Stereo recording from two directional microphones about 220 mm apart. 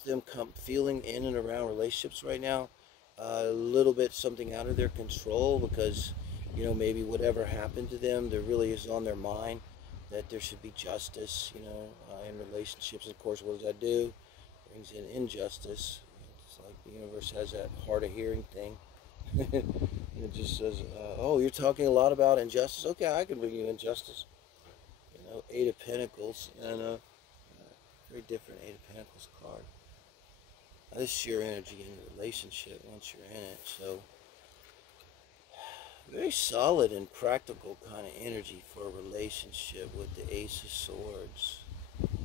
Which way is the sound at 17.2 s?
15° right (ahead or behind).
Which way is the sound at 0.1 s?
10° right (ahead or behind).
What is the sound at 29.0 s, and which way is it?
Speech, 15° right (ahead or behind).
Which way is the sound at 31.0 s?
15° right (ahead or behind).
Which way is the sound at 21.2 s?
10° right (ahead or behind).